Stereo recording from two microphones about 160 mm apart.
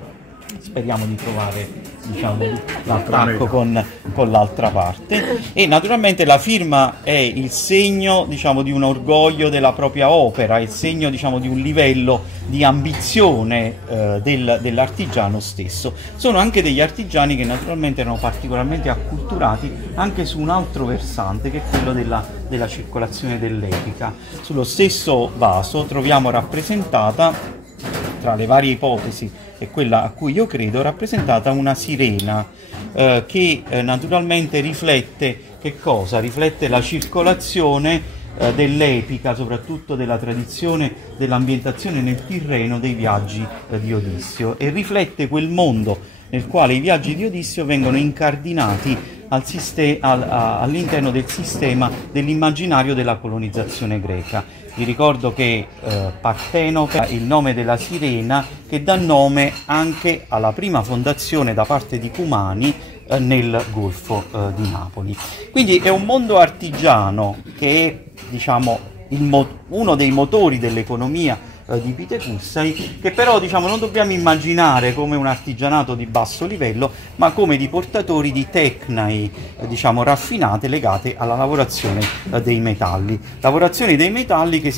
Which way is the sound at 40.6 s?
45° left (ahead or behind).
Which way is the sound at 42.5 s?
40° left (ahead or behind).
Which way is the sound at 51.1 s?
50° left (ahead or behind).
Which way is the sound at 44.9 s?
45° left (ahead or behind).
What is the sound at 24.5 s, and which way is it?
Speech, 40° left (ahead or behind).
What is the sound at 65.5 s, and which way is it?
Speech, 25° left (ahead or behind).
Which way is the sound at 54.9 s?
40° left (ahead or behind).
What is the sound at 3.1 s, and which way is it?
Speech, 40° left (ahead or behind).